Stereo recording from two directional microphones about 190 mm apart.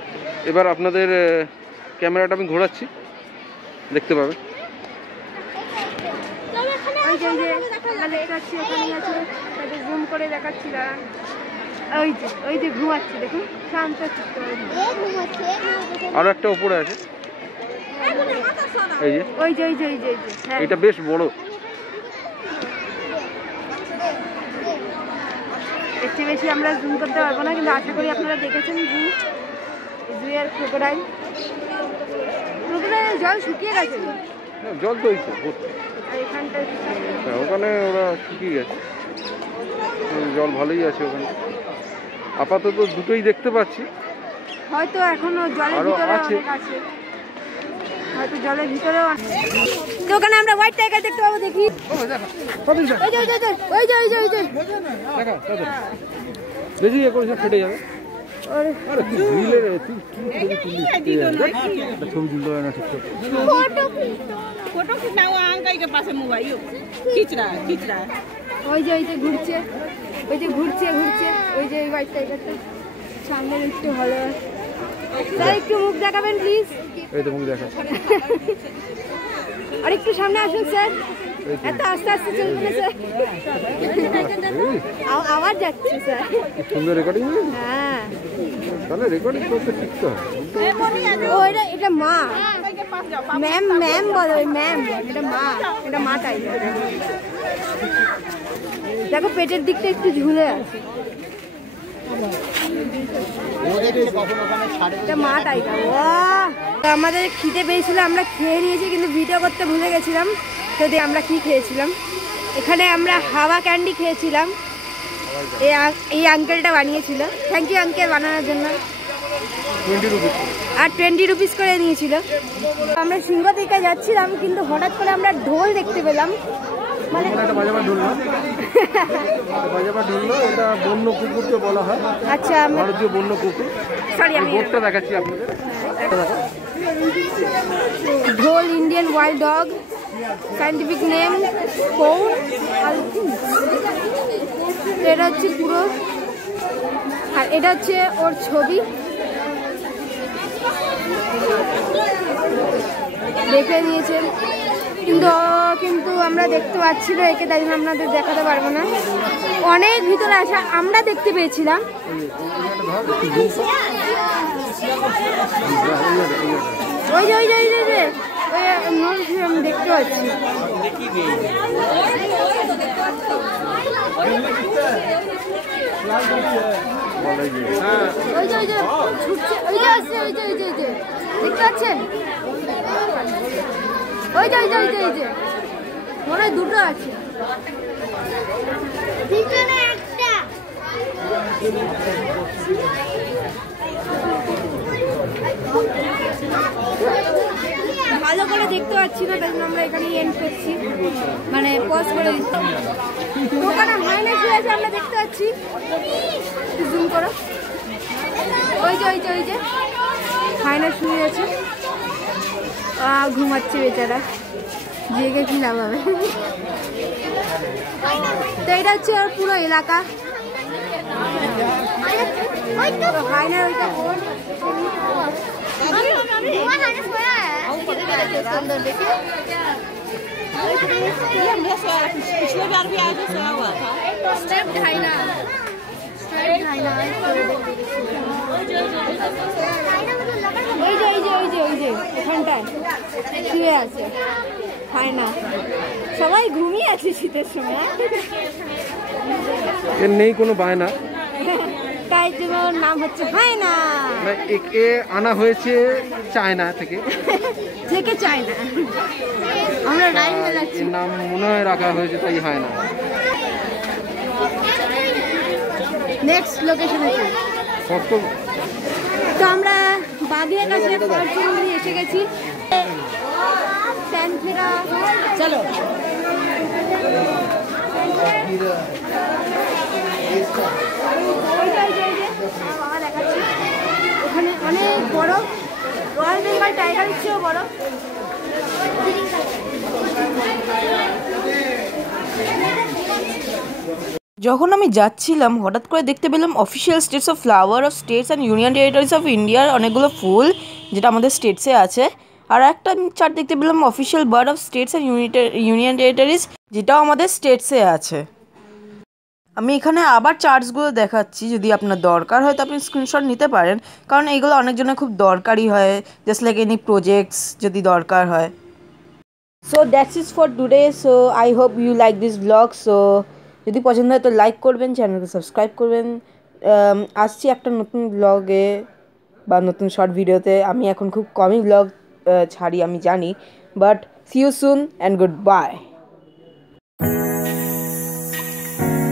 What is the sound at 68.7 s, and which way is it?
Speech, 30° left (ahead or behind).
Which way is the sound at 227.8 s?
25° left (ahead or behind).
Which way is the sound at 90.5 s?
15° right (ahead or behind).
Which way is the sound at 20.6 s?
5° left (ahead or behind).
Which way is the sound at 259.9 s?
20° right (ahead or behind).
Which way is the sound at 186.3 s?
20° right (ahead or behind).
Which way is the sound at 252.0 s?
30° right (ahead or behind).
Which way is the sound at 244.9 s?
30° right (ahead or behind).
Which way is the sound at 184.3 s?
15° right (ahead or behind).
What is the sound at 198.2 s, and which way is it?
Speech, 35° right (ahead or behind).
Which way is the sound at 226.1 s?
35° left (ahead or behind).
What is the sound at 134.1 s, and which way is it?
A woman's voice, 10° right (ahead or behind).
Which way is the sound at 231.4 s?
30° left (ahead or behind).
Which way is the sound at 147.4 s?
15° right (ahead or behind).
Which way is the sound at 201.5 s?
30° right (ahead or behind).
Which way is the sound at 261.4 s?
5° left (ahead or behind).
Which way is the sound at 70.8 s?
45° left (ahead or behind).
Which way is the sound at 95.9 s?
10° left (ahead or behind).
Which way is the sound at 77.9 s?
10° left (ahead or behind).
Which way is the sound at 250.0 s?
10° right (ahead or behind).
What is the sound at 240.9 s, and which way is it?
Speech, 35° right (ahead or behind).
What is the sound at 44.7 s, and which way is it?
Speech, 15° right (ahead or behind).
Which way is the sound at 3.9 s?
5° left (ahead or behind).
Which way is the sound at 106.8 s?
10° right (ahead or behind).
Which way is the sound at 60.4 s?
40° right (ahead or behind).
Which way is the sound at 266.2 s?
20° right (ahead or behind).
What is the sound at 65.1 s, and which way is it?
Speech, 30° right (ahead or behind).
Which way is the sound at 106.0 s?
15° left (ahead or behind).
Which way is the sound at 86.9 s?
10° right (ahead or behind).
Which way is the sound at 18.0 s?
60° left (ahead or behind).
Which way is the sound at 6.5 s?
35° left (ahead or behind).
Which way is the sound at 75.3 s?
10° left (ahead or behind).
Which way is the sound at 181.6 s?
20° right (ahead or behind).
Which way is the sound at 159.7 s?
5° right (ahead or behind).